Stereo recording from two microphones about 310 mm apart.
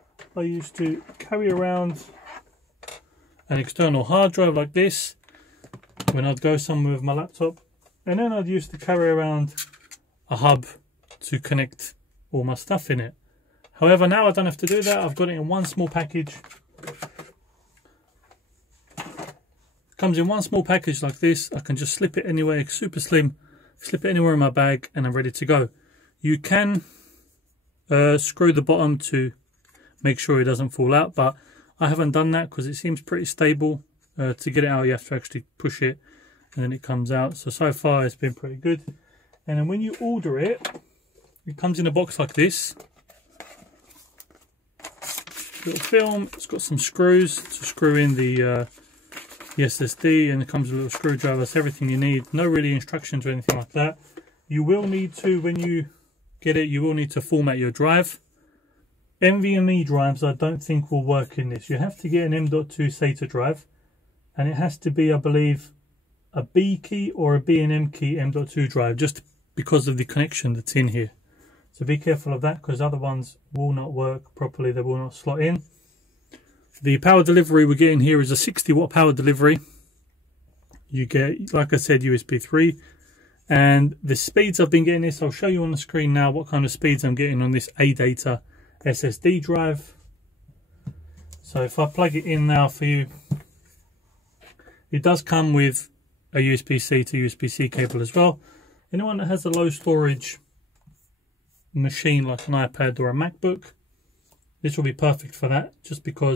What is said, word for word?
I used to carry around an external hard drive like this when I'd go somewhere with my laptop, and then I'd used to carry around a hub to connect all my stuff in it. However, now I don't have to do that. I've got it in one small package. Comes in one small package like this. I can just slip it anywhere, super slim, slip it anywhere in my bag, and I'm ready to go. You can uh, screw the bottom to make sure it doesn't fall out, but I haven't done that because it seems pretty stable. Uh, to get it out, you have to actually push it and then it comes out. So, so far it's been pretty good. And then when you order it, it comes in a box like this. Little film, it's got some screws to screw in the uh, the S S D, and it comes with a little screwdriver. That's everything you need. No really instructions or anything like that. You will need to, when you get it, you will need to format your drive. NVMe drives I don't think will work in this. You have to get an M dot two SATA drive, and it has to be, I believe, a B key or a B and M key M dot two drive, just because of the connection that's in here. So be careful of that, because other ones will not work properly. They will not slot in. The power delivery we're getting here is a sixty watt power delivery. You get, like I said, U S B three. And the speeds I've been getting this, I'll show you on the screen now what kind of speeds I'm getting on this A data S S D drive. So if I plug it in now for you, it does come with a U S B C to U S B C cable as well. Anyone that has a low storage machine like an iPad or a MacBook, this will be perfect for that, just because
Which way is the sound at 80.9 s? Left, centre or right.
Left.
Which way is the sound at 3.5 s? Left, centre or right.
Left.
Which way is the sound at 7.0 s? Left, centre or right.
Centre.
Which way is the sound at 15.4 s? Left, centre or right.
Centre.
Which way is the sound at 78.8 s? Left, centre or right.
Left.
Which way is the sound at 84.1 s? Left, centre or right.
Left.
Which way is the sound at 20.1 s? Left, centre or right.
Left.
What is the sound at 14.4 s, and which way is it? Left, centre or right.
Speech, left.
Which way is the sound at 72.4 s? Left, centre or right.
Centre.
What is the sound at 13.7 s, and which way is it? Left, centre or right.
A man's voice, left.